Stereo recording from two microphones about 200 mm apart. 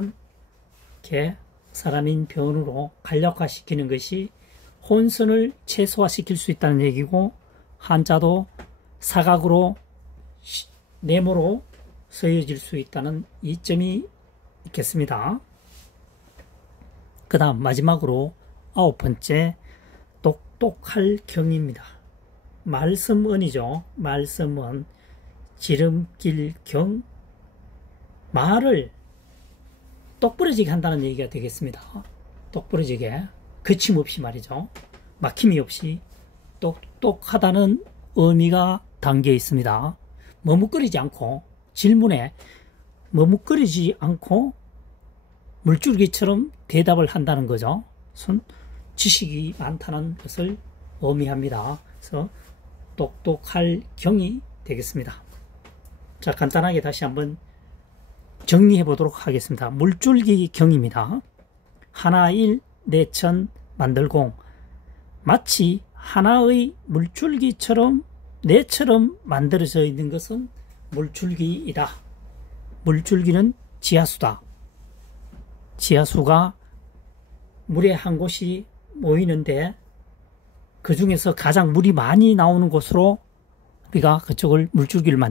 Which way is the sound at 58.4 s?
65° left (ahead or behind).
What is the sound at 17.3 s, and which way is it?
Speech, 65° left (ahead or behind).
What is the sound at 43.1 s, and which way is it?
Speech, 70° left (ahead or behind).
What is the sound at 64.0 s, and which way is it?
Speech, 70° left (ahead or behind).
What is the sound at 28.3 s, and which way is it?
A woman's voice, 65° left (ahead or behind).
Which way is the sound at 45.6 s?
60° left (ahead or behind).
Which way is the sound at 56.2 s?
60° left (ahead or behind).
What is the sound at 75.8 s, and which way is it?
Speech, 70° left (ahead or behind).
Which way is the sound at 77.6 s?
60° left (ahead or behind).